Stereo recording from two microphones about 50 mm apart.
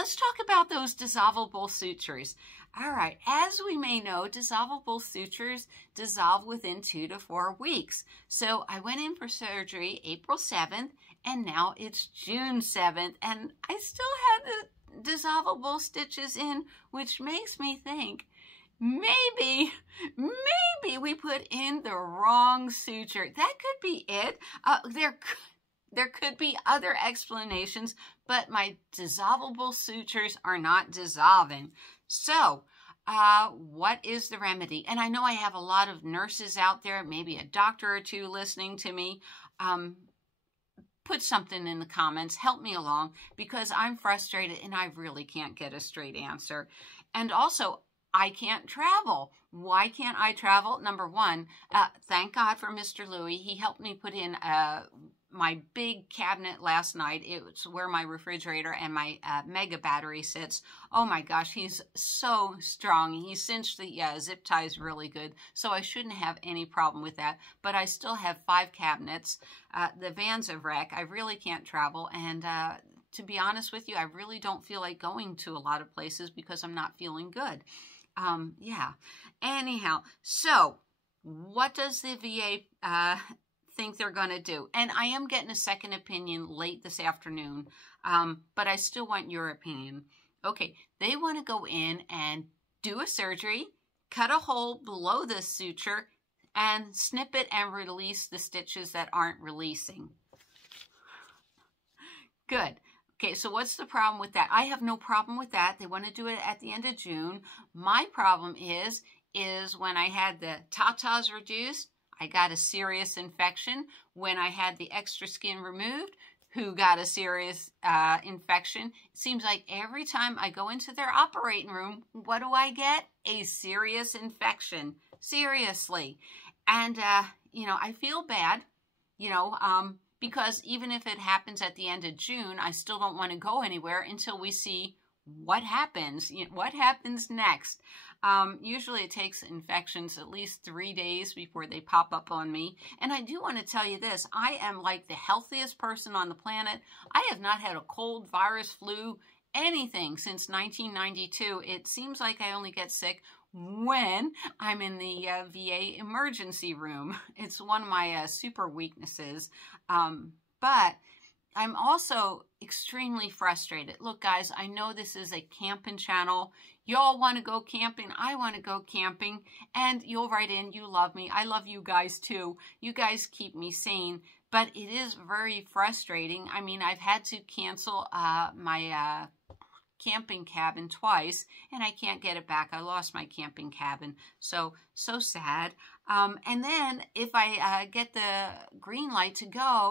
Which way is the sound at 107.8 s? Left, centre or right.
Right.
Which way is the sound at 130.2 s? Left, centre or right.
Right.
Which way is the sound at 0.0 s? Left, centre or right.
Centre.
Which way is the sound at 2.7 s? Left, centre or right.
Right.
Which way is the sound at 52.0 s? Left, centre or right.
Centre.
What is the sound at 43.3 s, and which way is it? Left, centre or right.
A woman's voice, right.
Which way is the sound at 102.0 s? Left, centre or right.
Right.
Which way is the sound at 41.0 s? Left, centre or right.
Right.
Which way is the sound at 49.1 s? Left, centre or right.
Right.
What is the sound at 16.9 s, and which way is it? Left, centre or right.
Speech, right.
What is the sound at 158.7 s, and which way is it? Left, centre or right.
Speech, right.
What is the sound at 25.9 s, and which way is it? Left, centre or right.
A woman's voice, right.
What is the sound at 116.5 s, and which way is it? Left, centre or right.
Speech, centre.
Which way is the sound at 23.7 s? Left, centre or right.
Right.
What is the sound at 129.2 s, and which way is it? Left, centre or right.
A woman's voice, right.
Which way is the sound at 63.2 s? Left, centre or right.
Centre.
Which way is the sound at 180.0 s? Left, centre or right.
Right.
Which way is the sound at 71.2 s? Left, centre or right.
Right.